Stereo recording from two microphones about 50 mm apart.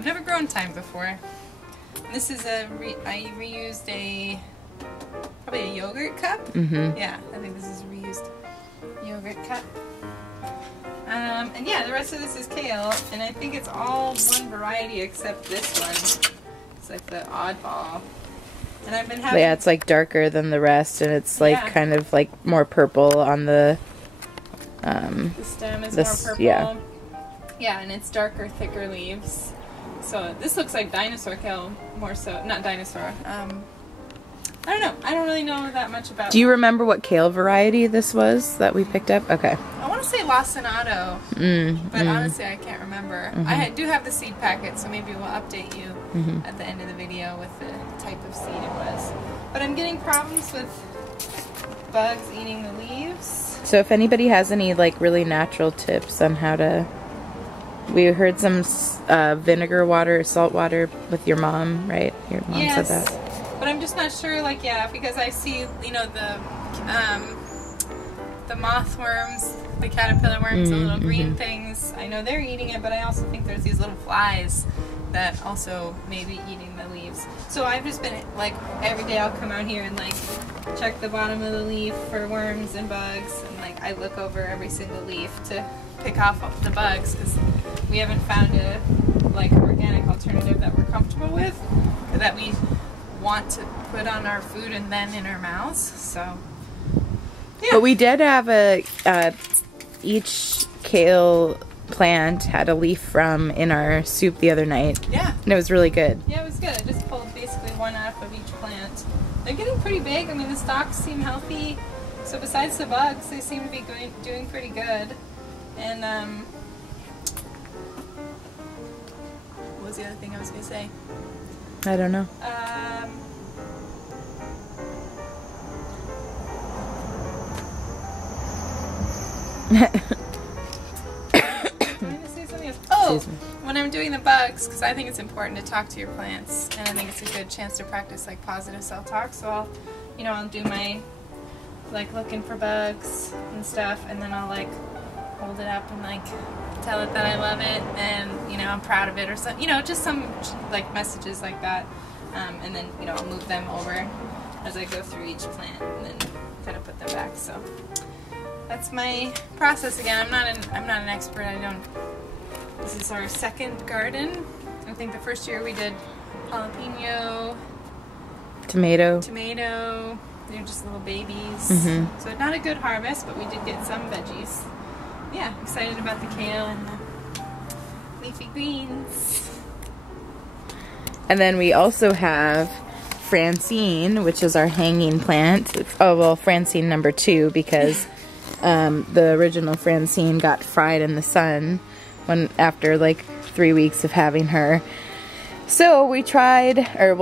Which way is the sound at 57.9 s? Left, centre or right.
Centre.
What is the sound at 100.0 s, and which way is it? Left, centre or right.
Speech, centre.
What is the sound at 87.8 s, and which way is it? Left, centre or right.
Speech, centre.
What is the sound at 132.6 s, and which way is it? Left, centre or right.
Music, centre.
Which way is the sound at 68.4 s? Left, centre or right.
Centre.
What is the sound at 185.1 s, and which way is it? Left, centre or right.
Speech, centre.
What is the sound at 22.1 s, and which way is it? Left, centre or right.
Speech, centre.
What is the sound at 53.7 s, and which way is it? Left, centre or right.
A woman's voice, right.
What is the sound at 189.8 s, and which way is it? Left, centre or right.
A woman's voice, right.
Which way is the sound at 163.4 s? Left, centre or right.
Centre.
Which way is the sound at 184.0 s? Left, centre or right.
Centre.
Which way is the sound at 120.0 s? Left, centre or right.
Centre.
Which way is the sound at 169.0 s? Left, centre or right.
Centre.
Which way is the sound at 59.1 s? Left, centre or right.
Centre.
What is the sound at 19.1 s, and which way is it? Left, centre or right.
A woman's voice, centre.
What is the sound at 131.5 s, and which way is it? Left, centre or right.
Music, left.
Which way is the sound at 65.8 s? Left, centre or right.
Centre.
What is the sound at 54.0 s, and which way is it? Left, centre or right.
Speech, centre.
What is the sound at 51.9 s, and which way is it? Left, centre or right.
Speech, centre.